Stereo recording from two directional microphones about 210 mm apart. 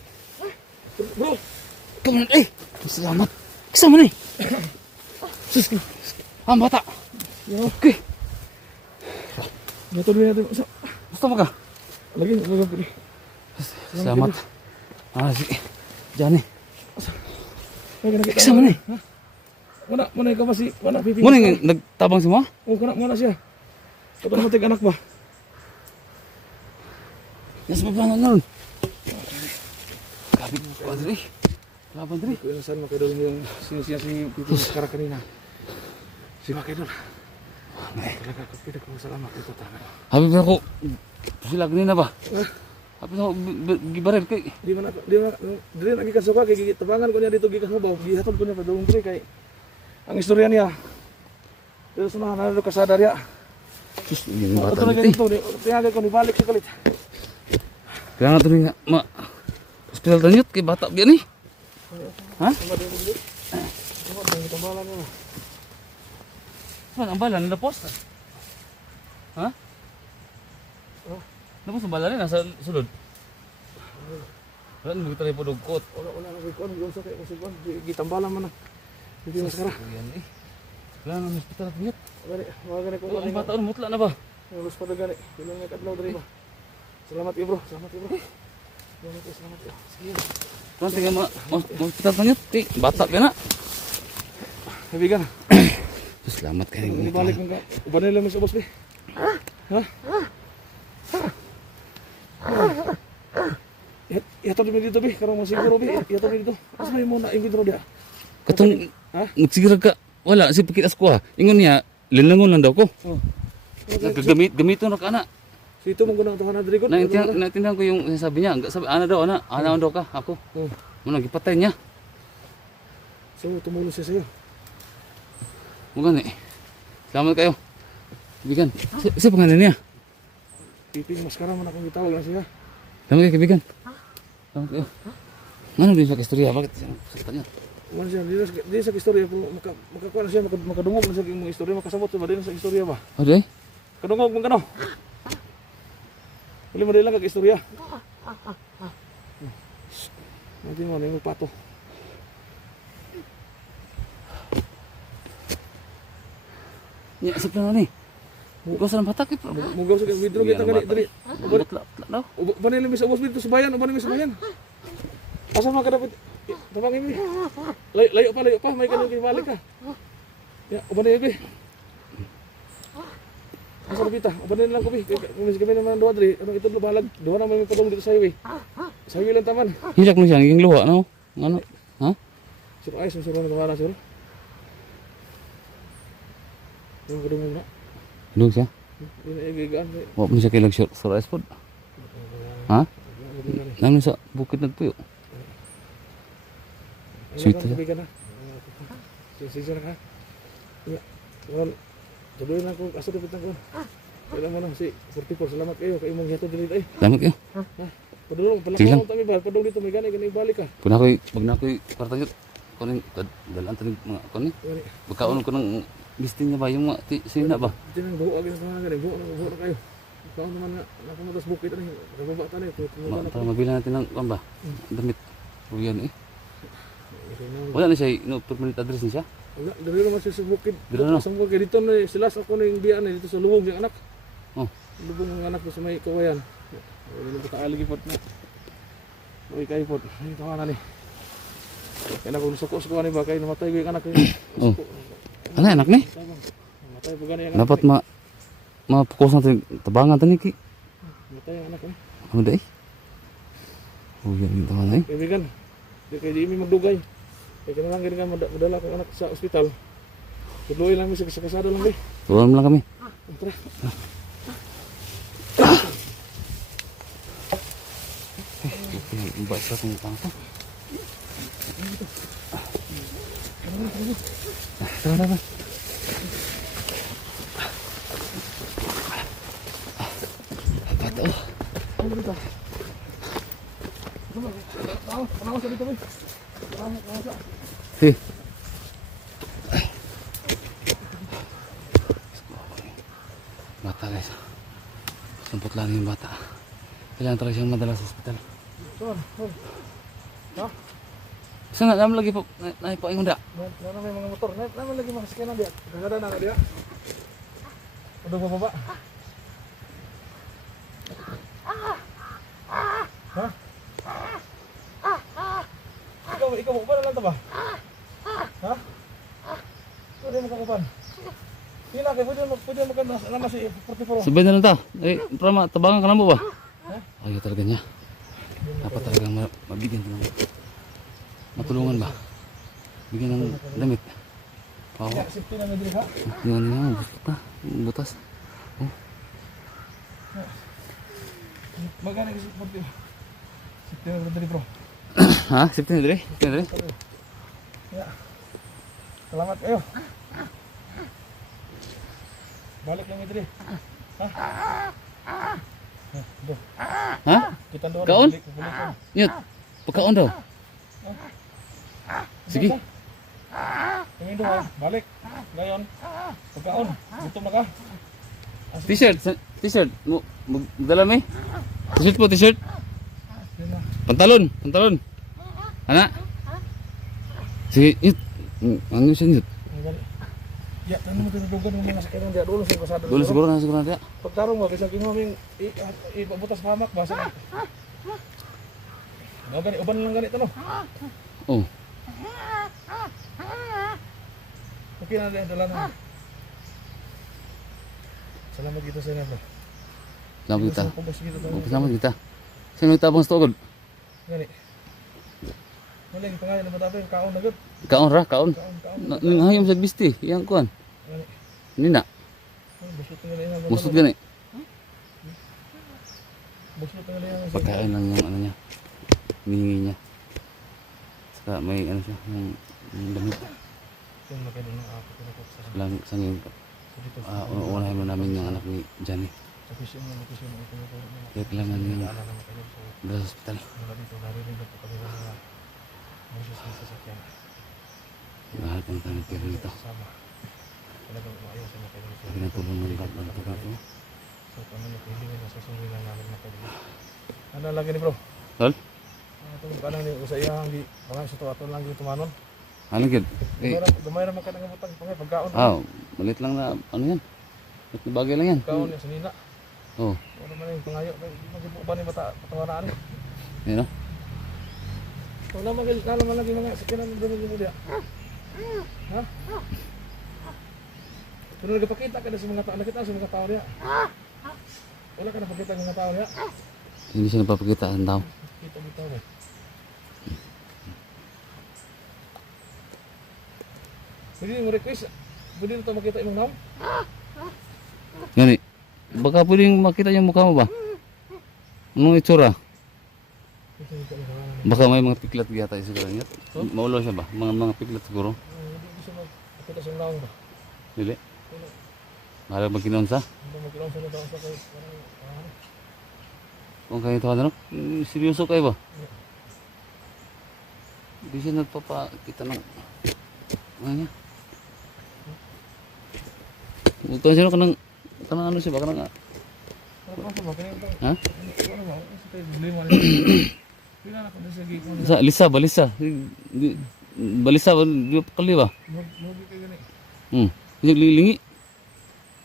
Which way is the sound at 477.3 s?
25° left (ahead or behind).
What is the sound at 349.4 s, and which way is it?
Speech, 20° right (ahead or behind).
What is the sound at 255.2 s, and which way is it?
Speech, 40° left (ahead or behind).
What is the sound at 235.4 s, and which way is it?
Speech, 50° right (ahead or behind).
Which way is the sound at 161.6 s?
10° right (ahead or behind).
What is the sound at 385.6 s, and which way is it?
Speech, 50° right (ahead or behind).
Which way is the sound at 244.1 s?
40° left (ahead or behind).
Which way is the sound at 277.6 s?
5° left (ahead or behind).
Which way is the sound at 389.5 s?
45° right (ahead or behind).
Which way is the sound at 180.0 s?
35° right (ahead or behind).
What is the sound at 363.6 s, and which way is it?
Speech, centre (ahead or behind).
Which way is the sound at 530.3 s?
30° left (ahead or behind).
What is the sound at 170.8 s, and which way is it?
Speech, 45° left (ahead or behind).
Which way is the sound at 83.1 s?
5° right (ahead or behind).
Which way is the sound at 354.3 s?
5° right (ahead or behind).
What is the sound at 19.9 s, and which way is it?
Speech, 45° left (ahead or behind).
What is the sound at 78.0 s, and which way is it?
Speech, centre (ahead or behind).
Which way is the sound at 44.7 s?
50° right (ahead or behind).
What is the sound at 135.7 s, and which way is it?
Speech, 40° right (ahead or behind).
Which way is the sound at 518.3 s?
20° left (ahead or behind).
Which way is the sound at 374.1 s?
35° left (ahead or behind).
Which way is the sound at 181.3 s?
25° right (ahead or behind).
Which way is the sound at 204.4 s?
45° left (ahead or behind).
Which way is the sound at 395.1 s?
50° right (ahead or behind).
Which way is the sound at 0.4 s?
35° left (ahead or behind).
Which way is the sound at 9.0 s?
5° left (ahead or behind).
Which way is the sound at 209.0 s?
45° left (ahead or behind).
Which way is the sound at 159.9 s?
55° right (ahead or behind).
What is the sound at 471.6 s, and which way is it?
Speech, 45° right (ahead or behind).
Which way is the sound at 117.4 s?
5° left (ahead or behind).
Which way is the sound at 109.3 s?
40° right (ahead or behind).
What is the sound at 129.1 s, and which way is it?
Speech, 45° right (ahead or behind).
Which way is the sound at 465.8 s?
45° right (ahead or behind).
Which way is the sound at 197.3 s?
25° right (ahead or behind).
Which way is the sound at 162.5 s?
55° right (ahead or behind).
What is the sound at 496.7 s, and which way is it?
Speech, 5° right (ahead or behind).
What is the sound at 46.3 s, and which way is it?
Speech, 55° right (ahead or behind).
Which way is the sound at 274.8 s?
20° left (ahead or behind).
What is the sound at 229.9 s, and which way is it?
Speech, 50° right (ahead or behind).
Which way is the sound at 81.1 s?
10° right (ahead or behind).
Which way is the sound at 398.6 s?
50° right (ahead or behind).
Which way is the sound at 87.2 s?
Centre (ahead or behind).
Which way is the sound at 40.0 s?
25° left (ahead or behind).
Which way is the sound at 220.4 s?
55° right (ahead or behind).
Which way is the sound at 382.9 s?
10° right (ahead or behind).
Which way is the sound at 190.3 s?
30° right (ahead or behind).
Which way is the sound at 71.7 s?
5° right (ahead or behind).